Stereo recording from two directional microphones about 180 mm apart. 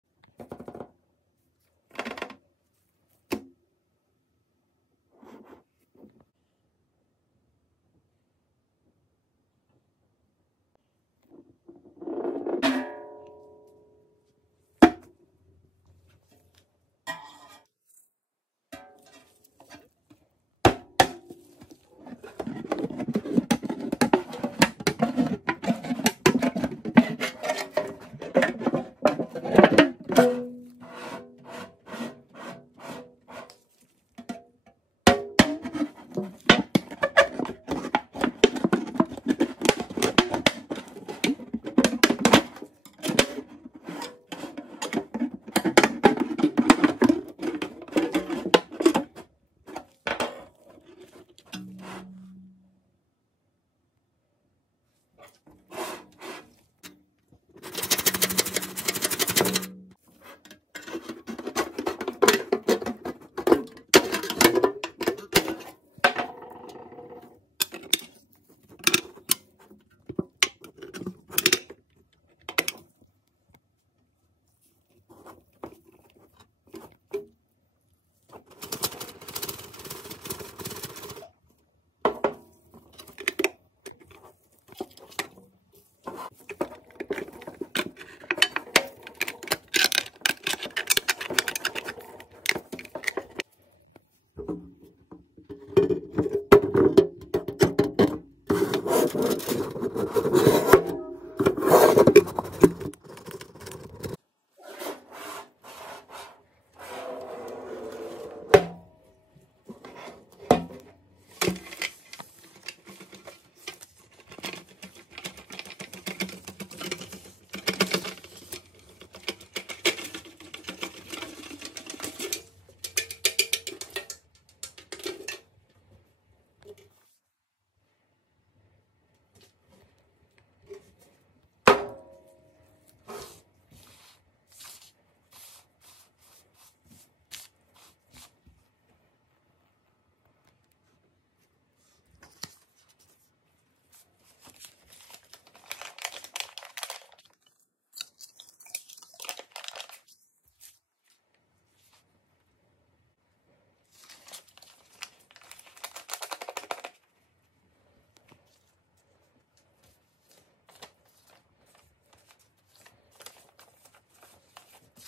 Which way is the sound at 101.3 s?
Centre (ahead or behind).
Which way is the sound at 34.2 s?
5° right (ahead or behind).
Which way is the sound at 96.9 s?
Centre (ahead or behind).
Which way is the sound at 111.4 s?
5° right (ahead or behind).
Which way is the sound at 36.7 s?
5° right (ahead or behind).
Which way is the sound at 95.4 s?
Centre (ahead or behind).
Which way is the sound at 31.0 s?
Centre (ahead or behind).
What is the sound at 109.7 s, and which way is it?
Rub, centre (ahead or behind).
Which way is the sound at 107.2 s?
10° right (ahead or behind).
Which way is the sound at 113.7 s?
5° right (ahead or behind).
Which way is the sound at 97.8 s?
Centre (ahead or behind).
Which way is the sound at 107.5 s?
Centre (ahead or behind).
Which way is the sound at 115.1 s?
5° right (ahead or behind).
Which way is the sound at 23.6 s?
Centre (ahead or behind).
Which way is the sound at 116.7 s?
Centre (ahead or behind).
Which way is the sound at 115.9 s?
25° right (ahead or behind).